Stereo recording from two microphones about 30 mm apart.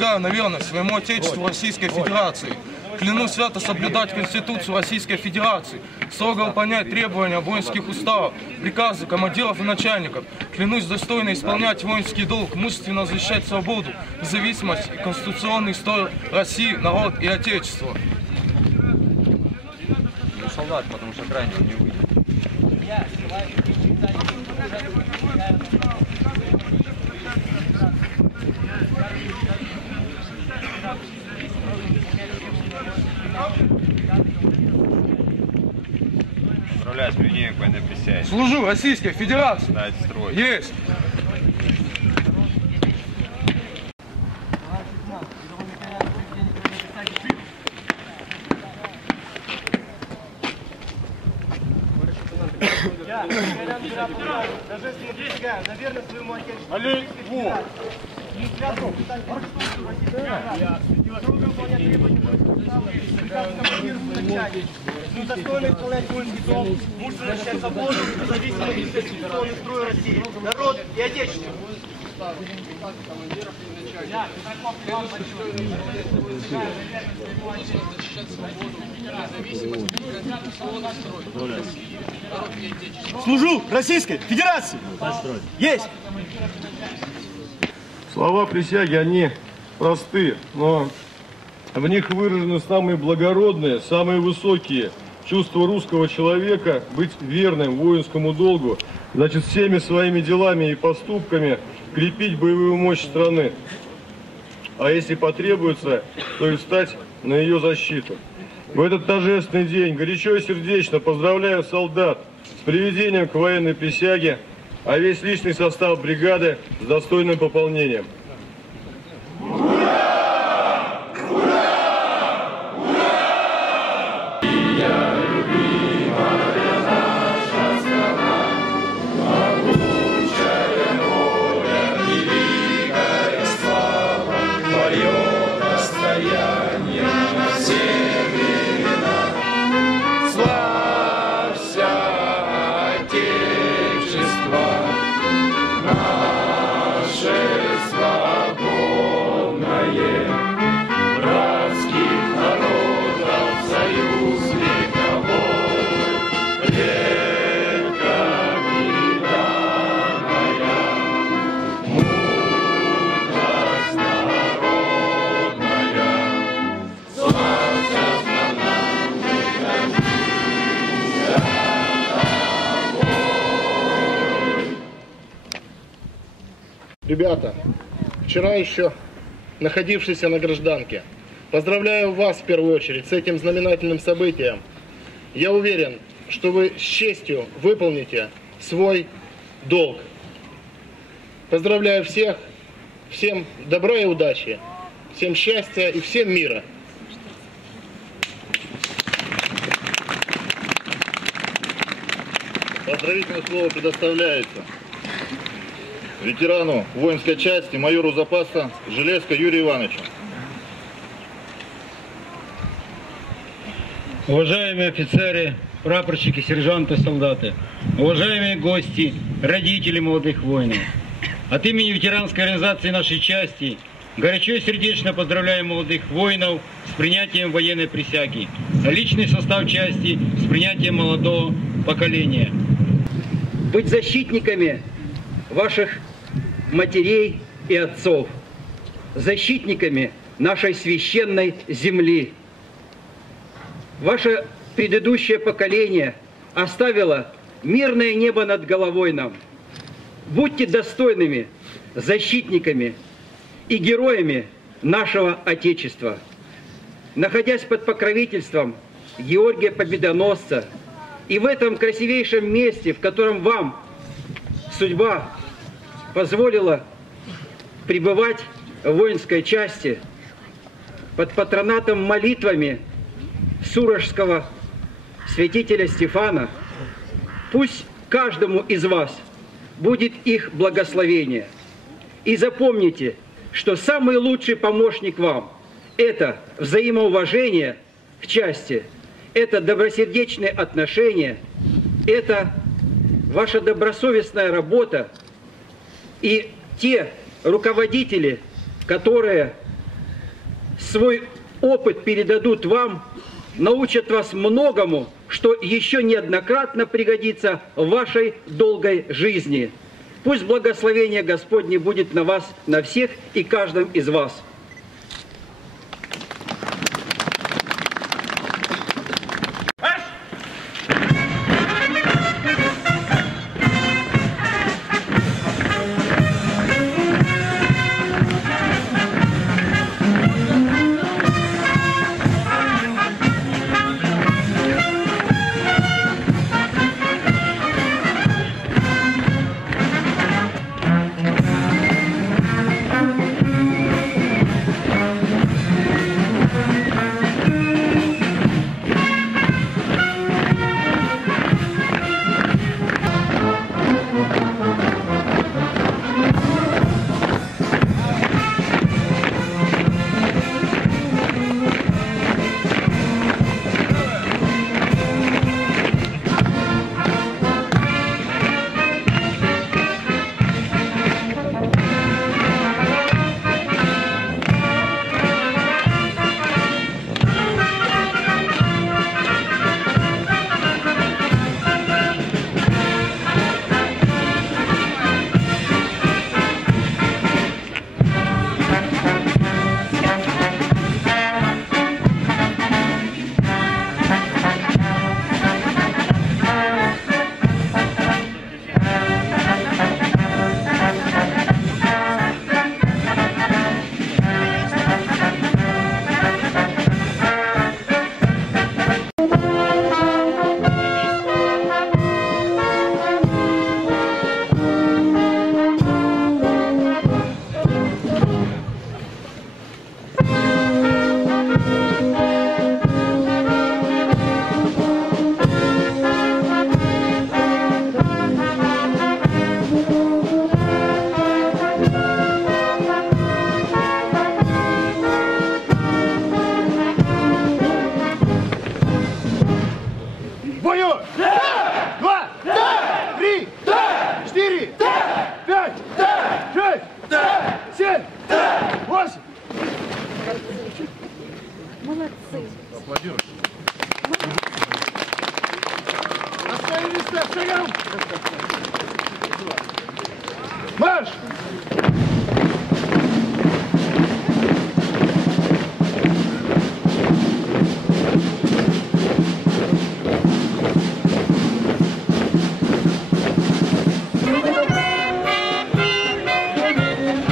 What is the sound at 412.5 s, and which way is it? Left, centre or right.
Music, centre.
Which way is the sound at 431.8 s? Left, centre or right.
Centre.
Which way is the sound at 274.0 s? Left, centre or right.
Right.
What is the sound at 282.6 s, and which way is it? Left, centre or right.
A man's voice, right.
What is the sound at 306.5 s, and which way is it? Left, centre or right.
A man's voice, right.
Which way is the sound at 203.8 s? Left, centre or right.
Right.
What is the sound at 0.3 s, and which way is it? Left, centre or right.
Speech, centre.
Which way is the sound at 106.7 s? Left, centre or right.
Centre.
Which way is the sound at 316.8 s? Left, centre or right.
Right.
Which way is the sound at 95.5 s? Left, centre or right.
Centre.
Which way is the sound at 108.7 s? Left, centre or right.
Right.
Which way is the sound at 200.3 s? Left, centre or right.
Right.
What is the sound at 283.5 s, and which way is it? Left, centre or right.
A man's voice, right.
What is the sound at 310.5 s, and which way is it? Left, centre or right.
A man's voice, right.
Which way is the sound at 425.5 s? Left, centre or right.
Left.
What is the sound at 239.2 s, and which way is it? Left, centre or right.
A man's voice, right.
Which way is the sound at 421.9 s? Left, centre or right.
Centre.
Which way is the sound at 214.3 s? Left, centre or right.
Right.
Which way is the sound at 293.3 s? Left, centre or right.
Right.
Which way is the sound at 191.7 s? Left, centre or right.
Right.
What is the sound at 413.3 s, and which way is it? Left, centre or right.
Music, centre.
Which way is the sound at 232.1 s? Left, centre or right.
Right.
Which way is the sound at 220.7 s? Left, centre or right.
Right.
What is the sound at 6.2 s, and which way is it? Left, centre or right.
Speech, centre.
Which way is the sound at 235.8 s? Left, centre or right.
Right.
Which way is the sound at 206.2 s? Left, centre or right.
Right.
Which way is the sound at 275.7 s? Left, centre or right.
Right.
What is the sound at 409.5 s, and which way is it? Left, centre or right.
Music, centre.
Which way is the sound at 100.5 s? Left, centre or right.
Right.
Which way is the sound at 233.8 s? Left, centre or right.
Right.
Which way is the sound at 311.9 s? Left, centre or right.
Right.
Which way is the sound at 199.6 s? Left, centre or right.
Right.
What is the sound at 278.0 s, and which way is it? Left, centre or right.
A man's voice, right.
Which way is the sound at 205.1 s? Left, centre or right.
Centre.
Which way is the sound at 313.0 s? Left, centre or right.
Right.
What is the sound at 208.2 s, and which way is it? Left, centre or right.
Speech, right.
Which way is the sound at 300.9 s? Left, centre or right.
Right.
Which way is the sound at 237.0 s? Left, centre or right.
Right.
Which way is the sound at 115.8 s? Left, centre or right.
Right.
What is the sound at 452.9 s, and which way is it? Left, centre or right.
Chop, right.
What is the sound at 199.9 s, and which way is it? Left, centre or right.
Applause, right.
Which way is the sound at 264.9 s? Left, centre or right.
Right.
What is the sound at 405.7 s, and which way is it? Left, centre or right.
Music, centre.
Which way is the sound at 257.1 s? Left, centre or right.
Right.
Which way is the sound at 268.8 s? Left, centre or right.
Right.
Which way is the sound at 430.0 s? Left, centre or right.
Centre.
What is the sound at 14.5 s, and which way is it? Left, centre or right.
Speech, centre.